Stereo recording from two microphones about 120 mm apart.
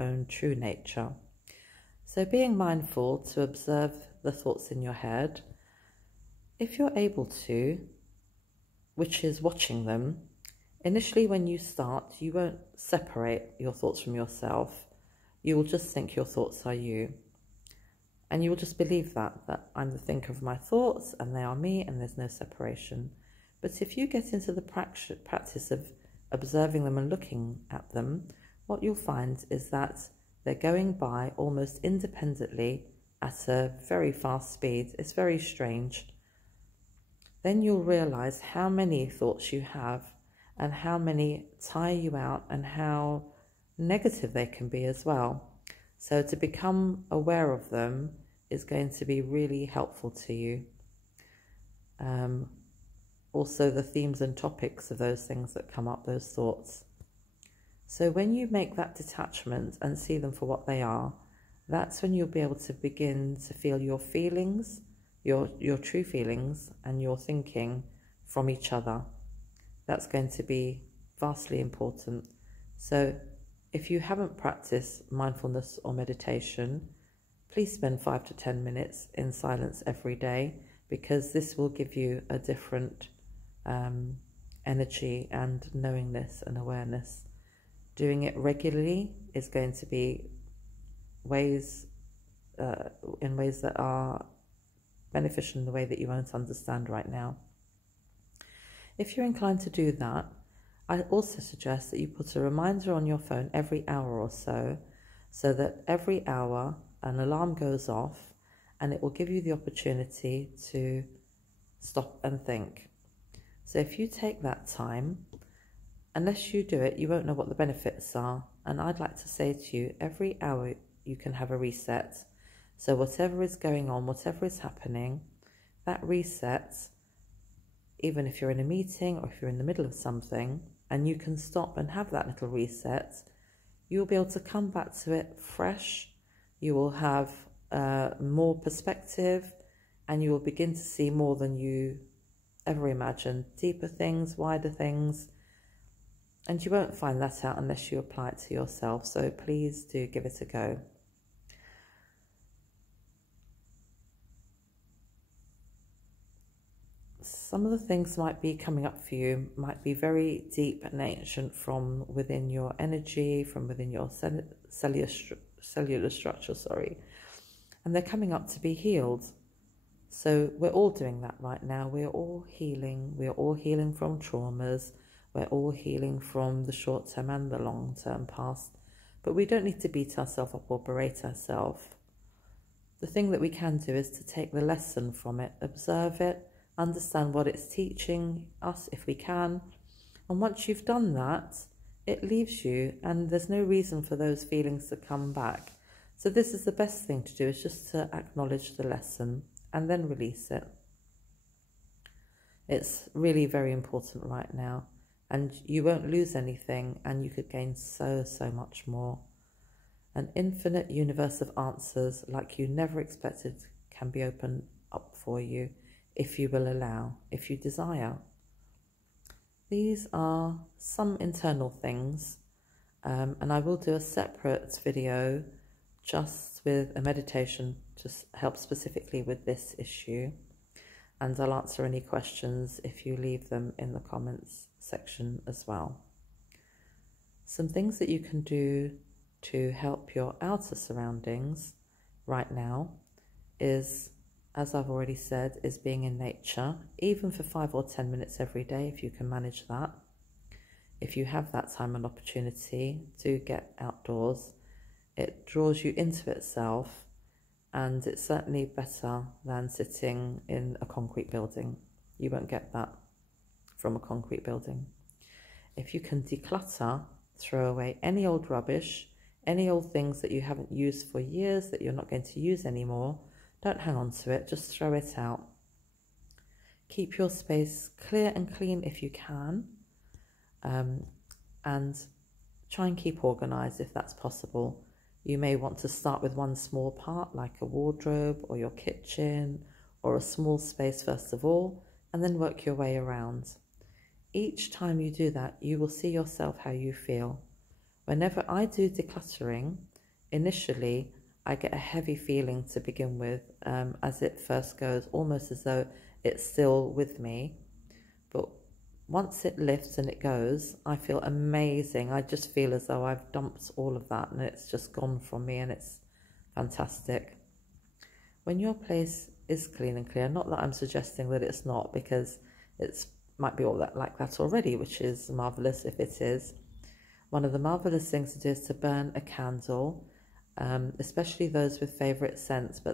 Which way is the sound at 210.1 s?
20° right (ahead or behind).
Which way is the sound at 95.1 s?
20° right (ahead or behind).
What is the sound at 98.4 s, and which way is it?
Speech, 20° right (ahead or behind).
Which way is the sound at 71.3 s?
20° right (ahead or behind).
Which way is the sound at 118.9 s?
15° right (ahead or behind).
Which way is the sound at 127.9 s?
15° right (ahead or behind).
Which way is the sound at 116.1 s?
15° right (ahead or behind).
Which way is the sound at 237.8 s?
15° right (ahead or behind).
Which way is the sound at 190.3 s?
20° right (ahead or behind).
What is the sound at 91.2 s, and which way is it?
Speech, 20° right (ahead or behind).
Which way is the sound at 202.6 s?
15° right (ahead or behind).